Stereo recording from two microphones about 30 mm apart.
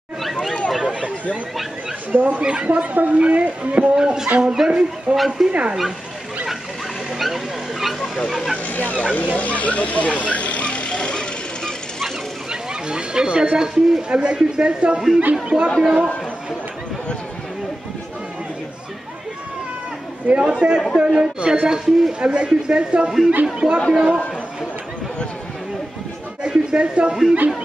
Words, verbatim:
Donc les trois premiers iront en demi, en finale. Et c'est parti avec une belle sortie du trois blancs. Et en tête, le c'est parti avec une belle sortie du trois blancs. Avec une belle sortie du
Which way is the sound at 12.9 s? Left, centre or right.
Right.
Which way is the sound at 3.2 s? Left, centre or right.
Right.